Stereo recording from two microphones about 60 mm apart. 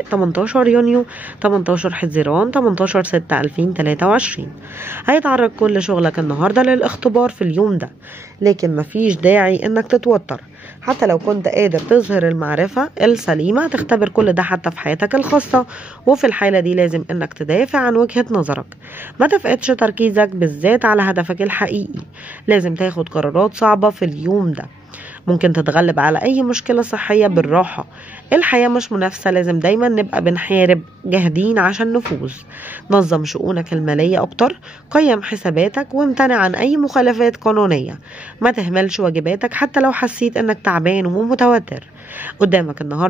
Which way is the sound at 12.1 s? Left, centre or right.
Right.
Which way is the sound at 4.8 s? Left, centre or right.
Right.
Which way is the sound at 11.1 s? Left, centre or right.
Right.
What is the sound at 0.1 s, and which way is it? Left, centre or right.
Speech, right.